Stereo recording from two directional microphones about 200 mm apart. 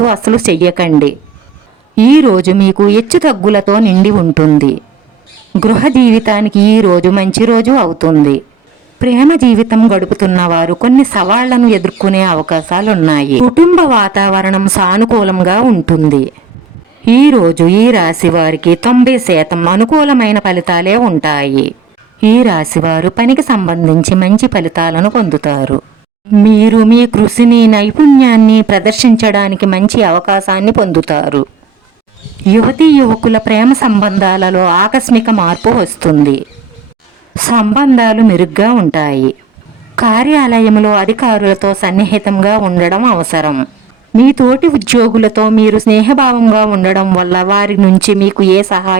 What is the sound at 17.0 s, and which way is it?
Speech, 50° right (ahead or behind).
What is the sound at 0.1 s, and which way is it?
Speech, 45° right (ahead or behind).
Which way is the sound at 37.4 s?
40° right (ahead or behind).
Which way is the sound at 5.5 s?
45° right (ahead or behind).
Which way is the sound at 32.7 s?
55° right (ahead or behind).